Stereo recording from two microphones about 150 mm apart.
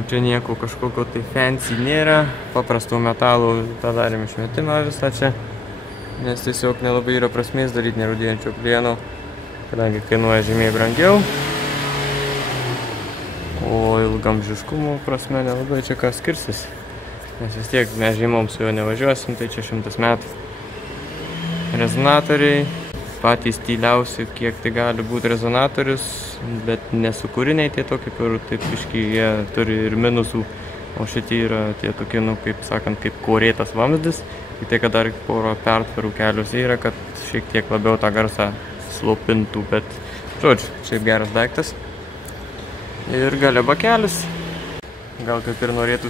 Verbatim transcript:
Čia nieko kažkokio tai fancy nėra, paprastų metalų padarėm išmetimą visą čia, nes tiesiog nelabai yra prasmės daryti nerūdijančio plieno, kadangi kainuoja žymiai brangiau, o ilgamžiškumo prasme nelabai čia ką skirsis, nes vis tiek mes žymom su juo nevažiuosim, tai čia šimtas metų. Rezonatoriai, patys tyliausi, kiek tai gali būti rezonatorius, bet nesukūriniai tie tokie, kur taip iški jie turi ir minusų, o šitie yra tie tokie, nu, kaip sakant, kaip korėtas vamzdis, tai kad dar porą pertvarų keliuose yra, kad šiek tiek labiau tą garsą slopintų, bet, žodžiu, šiaip geras daiktas. Ir gale bakelis, gal kaip ir norėtų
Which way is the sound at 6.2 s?
30° left (ahead or behind).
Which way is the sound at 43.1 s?
20° left (ahead or behind).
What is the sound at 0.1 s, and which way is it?
Speech, 10° left (ahead or behind).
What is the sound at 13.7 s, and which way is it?
Speech, 25° left (ahead or behind).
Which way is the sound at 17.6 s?
5° left (ahead or behind).